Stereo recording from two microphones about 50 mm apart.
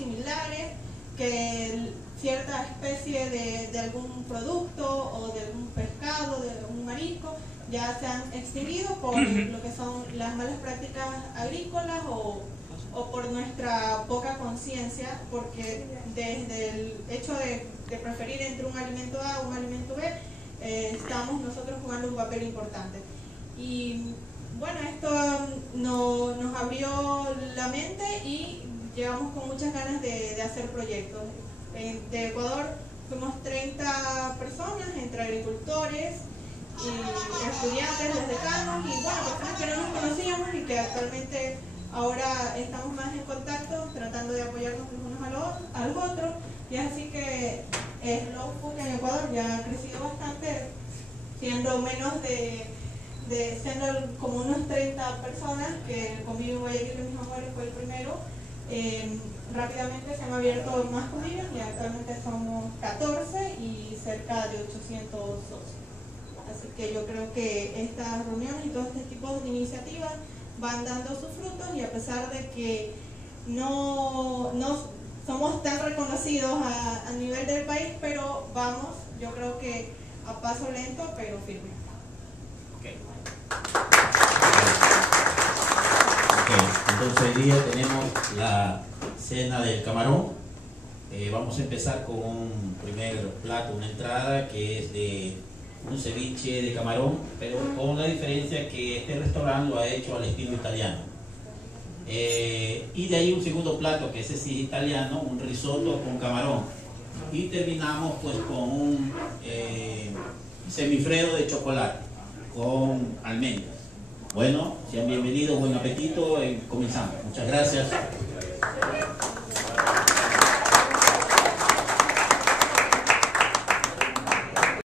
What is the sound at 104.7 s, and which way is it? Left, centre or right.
A man's voice, centre.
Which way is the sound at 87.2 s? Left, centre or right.
Left.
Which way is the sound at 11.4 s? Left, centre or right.
Centre.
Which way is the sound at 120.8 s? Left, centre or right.
Left.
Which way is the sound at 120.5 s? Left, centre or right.
Centre.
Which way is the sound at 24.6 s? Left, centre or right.
Centre.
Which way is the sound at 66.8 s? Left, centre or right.
Centre.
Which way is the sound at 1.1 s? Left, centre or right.
Centre.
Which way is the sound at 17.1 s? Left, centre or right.
Centre.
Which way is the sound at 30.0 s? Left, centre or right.
Centre.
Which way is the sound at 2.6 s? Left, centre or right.
Centre.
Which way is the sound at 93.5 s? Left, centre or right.
Centre.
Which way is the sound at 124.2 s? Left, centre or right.
Centre.